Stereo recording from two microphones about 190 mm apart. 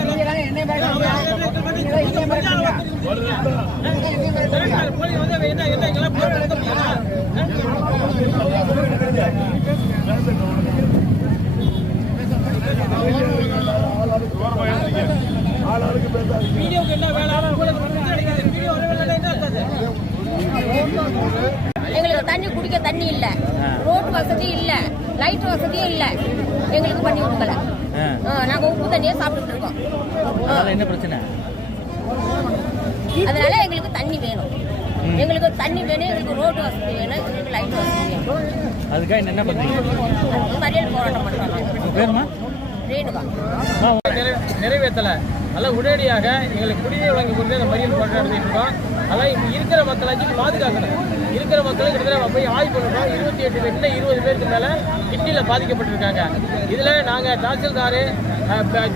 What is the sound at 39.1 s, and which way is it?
Speech, 55° left (ahead or behind).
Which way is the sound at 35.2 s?
5° left (ahead or behind).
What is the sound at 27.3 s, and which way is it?
Speech, 5° left (ahead or behind).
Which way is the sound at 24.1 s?
5° left (ahead or behind).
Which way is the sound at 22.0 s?
Centre (ahead or behind).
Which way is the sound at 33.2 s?
Centre (ahead or behind).